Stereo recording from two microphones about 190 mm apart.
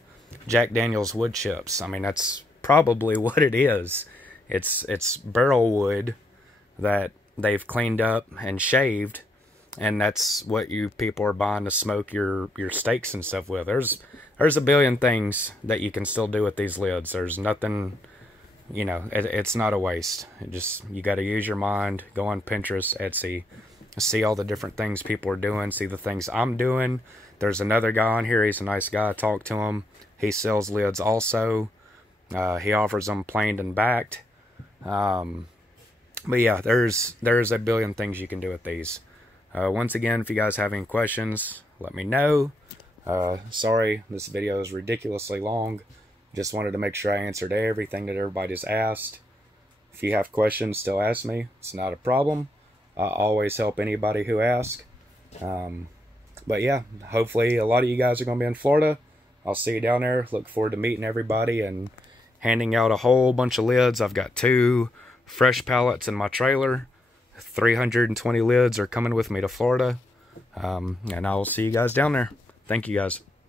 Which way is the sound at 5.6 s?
15° right (ahead or behind).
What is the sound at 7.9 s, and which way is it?
Speech, 10° right (ahead or behind).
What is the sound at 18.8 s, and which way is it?
Speech, 10° right (ahead or behind).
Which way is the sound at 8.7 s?
5° left (ahead or behind).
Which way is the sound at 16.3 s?
5° left (ahead or behind).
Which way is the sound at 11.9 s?
5° left (ahead or behind).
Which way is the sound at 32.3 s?
15° right (ahead or behind).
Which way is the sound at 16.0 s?
5° right (ahead or behind).